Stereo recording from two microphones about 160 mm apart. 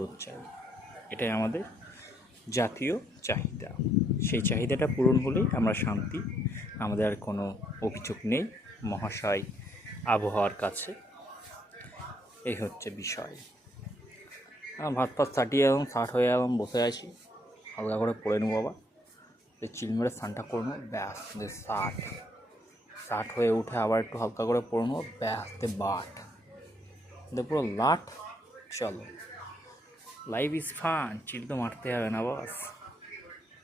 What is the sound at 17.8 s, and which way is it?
Speech, 10° left (ahead or behind).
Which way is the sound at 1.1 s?
15° left (ahead or behind).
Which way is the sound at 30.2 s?
15° left (ahead or behind).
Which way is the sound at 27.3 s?
20° left (ahead or behind).